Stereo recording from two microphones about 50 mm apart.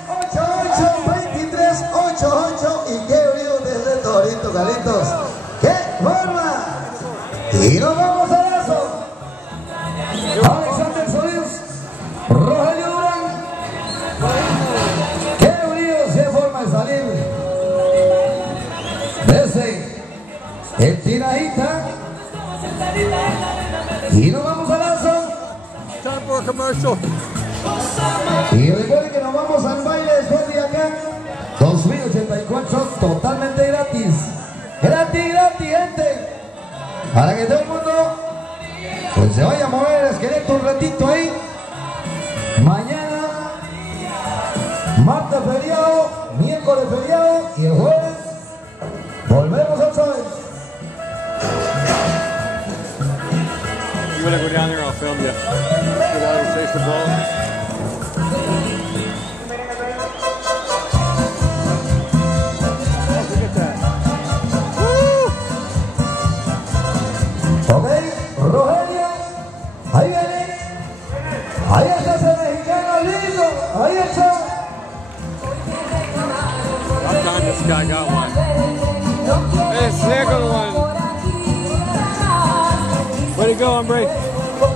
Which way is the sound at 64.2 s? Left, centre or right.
Right.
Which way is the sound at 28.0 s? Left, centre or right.
Centre.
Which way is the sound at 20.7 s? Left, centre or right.
Right.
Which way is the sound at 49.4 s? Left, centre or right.
Right.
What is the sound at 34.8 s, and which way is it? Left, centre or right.
Speech, right.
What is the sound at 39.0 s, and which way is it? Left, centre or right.
Speech, right.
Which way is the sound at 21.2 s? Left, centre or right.
Right.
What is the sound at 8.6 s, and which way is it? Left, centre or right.
Music, right.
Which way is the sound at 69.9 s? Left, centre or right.
Right.